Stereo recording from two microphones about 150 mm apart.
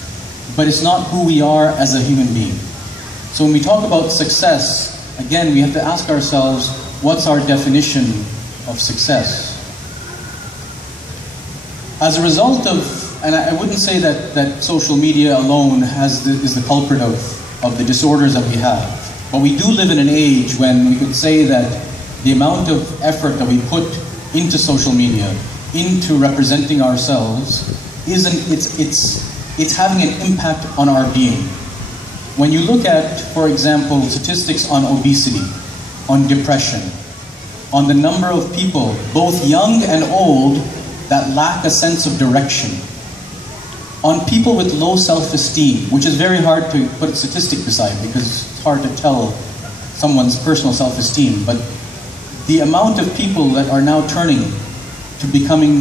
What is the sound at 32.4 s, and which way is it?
A man's voice, 15° left (ahead or behind).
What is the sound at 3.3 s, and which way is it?
A man's voice, 15° left (ahead or behind).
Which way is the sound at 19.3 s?
15° left (ahead or behind).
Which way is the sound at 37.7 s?
15° left (ahead or behind).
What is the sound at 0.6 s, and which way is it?
A man's voice, 15° left (ahead or behind).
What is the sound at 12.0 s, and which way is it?
A man's voice, 20° left (ahead or behind).